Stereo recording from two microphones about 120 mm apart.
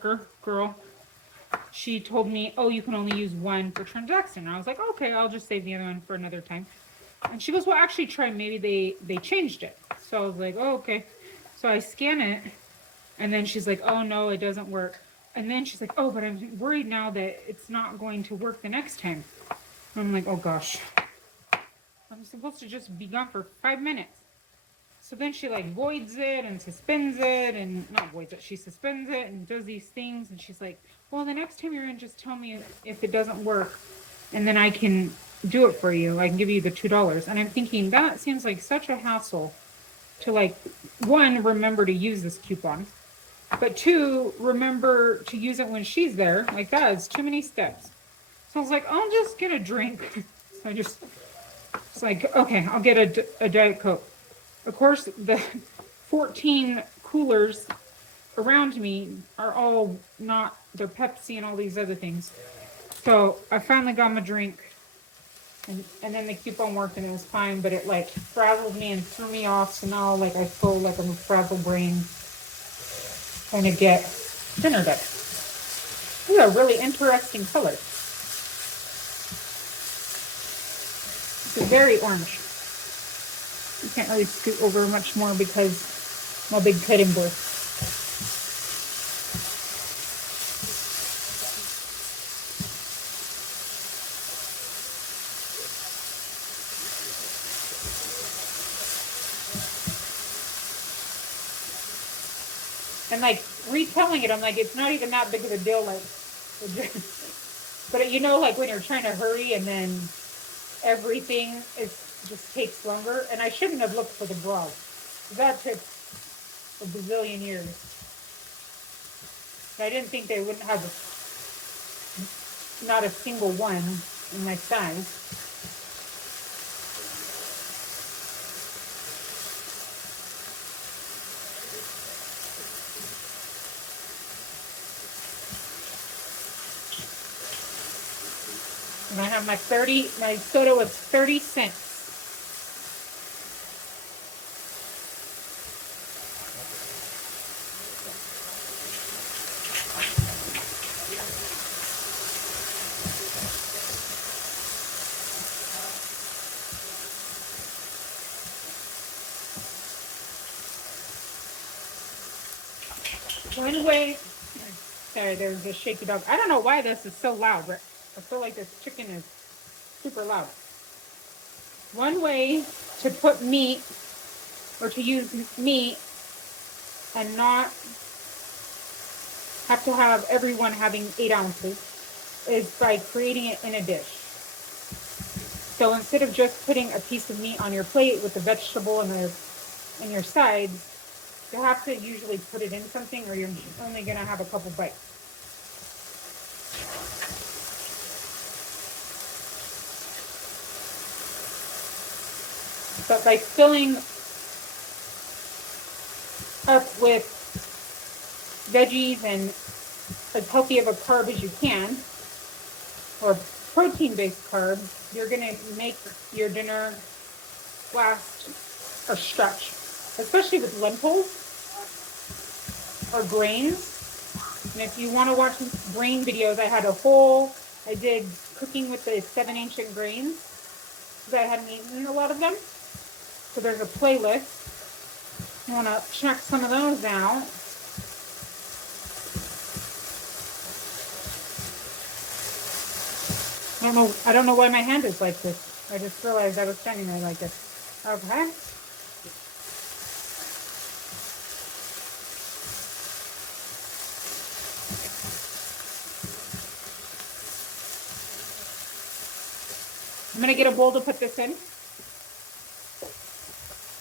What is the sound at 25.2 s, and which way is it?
Speech, 70° right (ahead or behind).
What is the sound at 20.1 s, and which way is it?
Speech, 80° right.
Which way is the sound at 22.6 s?
85° right.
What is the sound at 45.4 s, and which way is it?
Speech, 65° right (ahead or behind).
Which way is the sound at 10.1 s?
85° right.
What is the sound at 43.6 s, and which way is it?
Speech, 60° right (ahead or behind).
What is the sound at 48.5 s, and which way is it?
Speech, 90° right.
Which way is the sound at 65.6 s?
30° left (ahead or behind).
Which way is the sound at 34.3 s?
90° right.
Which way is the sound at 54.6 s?
80° right.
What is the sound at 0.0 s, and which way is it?
Speech, 70° right (ahead or behind).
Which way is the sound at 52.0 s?
75° right (ahead or behind).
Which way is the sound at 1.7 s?
85° right.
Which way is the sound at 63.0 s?
90° right.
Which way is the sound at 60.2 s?
85° right.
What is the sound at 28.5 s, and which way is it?
Speech, 90° right.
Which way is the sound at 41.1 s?
75° right (ahead or behind).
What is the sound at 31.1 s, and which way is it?
Speech, 80° right.